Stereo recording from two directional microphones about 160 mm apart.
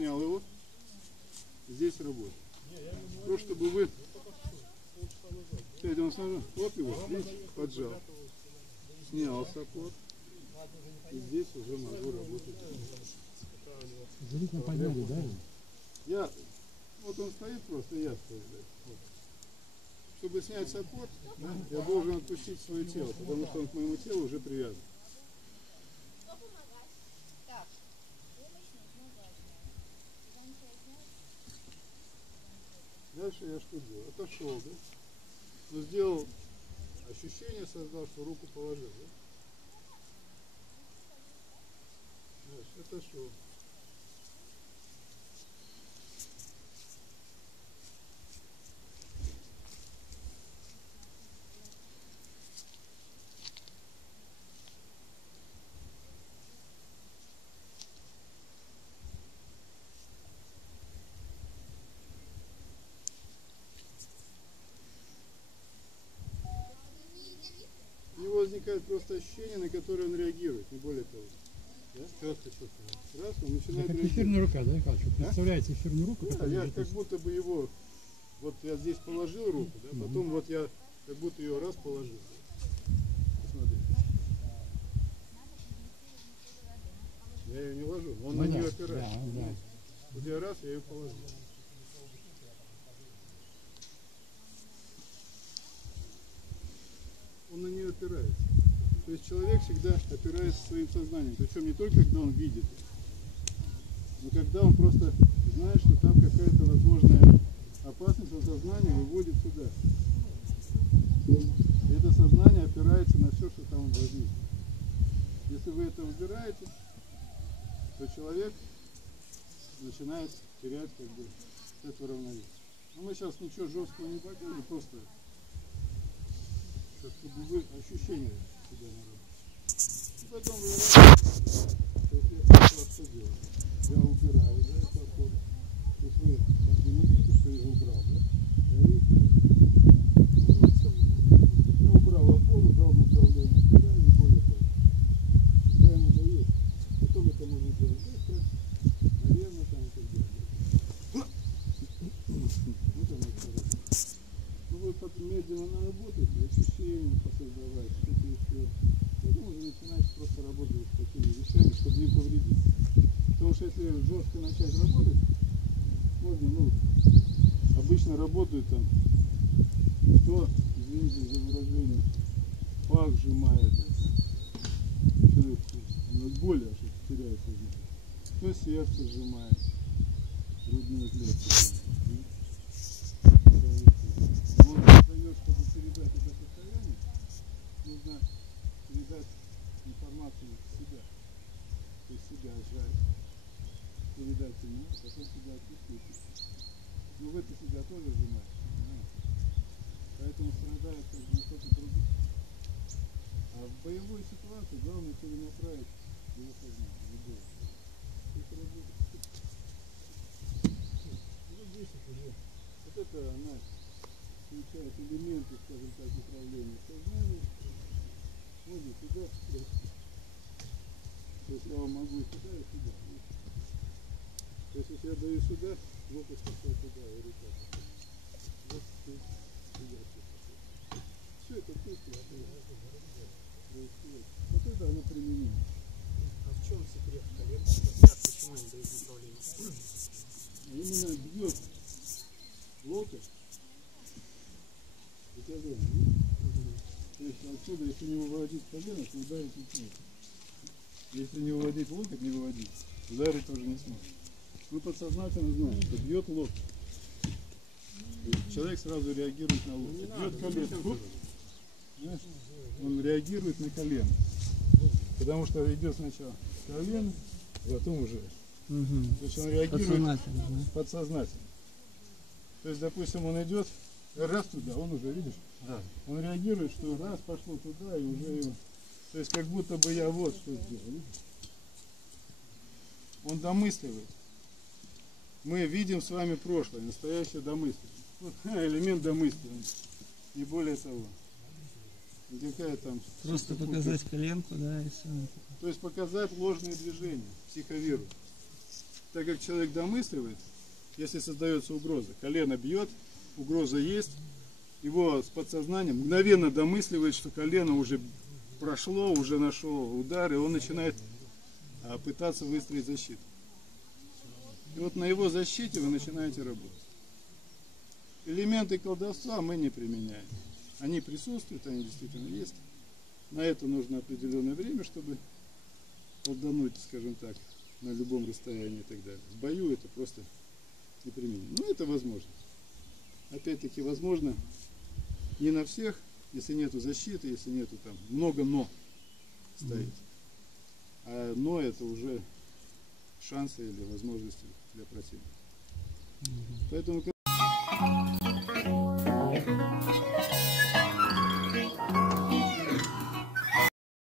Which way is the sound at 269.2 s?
Centre (ahead or behind).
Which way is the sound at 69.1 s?
5° right (ahead or behind).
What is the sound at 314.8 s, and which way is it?
Speech, 10° right (ahead or behind).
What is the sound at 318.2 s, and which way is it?
Speech, 5° right (ahead or behind).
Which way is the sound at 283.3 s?
Centre (ahead or behind).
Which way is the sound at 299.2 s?
15° right (ahead or behind).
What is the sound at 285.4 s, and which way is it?
Speech, centre (ahead or behind).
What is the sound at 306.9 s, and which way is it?
Speech, 10° right (ahead or behind).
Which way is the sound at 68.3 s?
Centre (ahead or behind).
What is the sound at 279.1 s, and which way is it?
Speech, 5° left (ahead or behind).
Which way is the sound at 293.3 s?
35° right (ahead or behind).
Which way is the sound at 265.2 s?
Centre (ahead or behind).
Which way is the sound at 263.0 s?
10° right (ahead or behind).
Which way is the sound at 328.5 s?
5° left (ahead or behind).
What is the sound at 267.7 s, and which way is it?
Speech, 5° left (ahead or behind).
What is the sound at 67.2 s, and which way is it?
Pigeon, 20° right (ahead or behind).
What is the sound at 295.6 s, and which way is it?
Speech, centre (ahead or behind).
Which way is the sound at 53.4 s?
35° left (ahead or behind).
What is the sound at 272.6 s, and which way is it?
Speech, 5° left (ahead or behind).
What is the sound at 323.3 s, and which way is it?
Speech, 5° right (ahead or behind).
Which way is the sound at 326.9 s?
5° right (ahead or behind).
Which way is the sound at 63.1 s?
60° right (ahead or behind).